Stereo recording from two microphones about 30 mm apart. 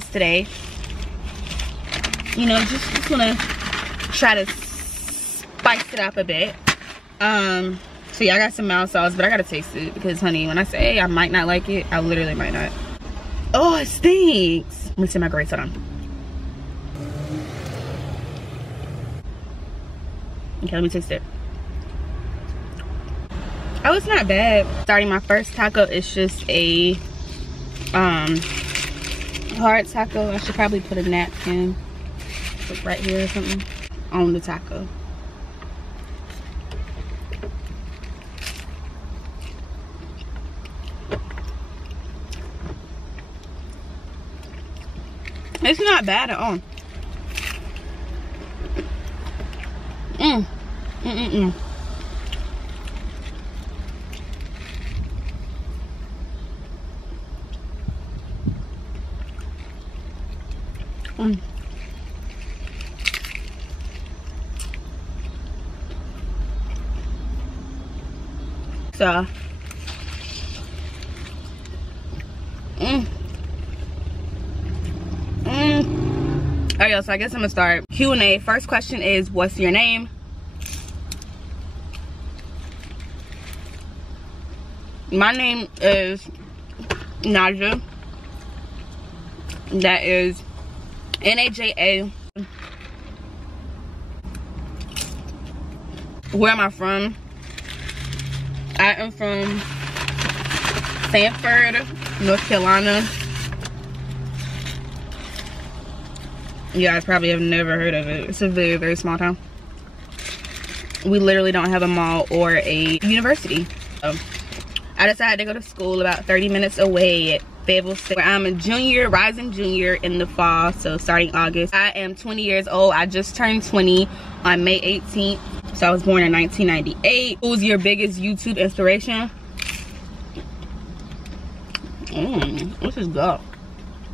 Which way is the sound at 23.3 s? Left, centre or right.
Centre.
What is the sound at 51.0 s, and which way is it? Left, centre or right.
Speech, centre.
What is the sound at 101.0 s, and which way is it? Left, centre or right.
Speech, centre.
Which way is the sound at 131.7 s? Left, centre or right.
Left.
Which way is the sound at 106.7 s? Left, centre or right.
Centre.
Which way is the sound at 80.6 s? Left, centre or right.
Centre.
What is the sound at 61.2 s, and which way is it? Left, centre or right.
Speech, centre.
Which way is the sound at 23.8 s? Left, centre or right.
Centre.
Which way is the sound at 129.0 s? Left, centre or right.
Centre.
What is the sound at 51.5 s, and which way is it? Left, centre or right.
Vehicle, left.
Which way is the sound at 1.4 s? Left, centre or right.
Centre.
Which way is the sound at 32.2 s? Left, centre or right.
Centre.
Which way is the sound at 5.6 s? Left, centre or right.
Centre.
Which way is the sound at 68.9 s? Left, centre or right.
Centre.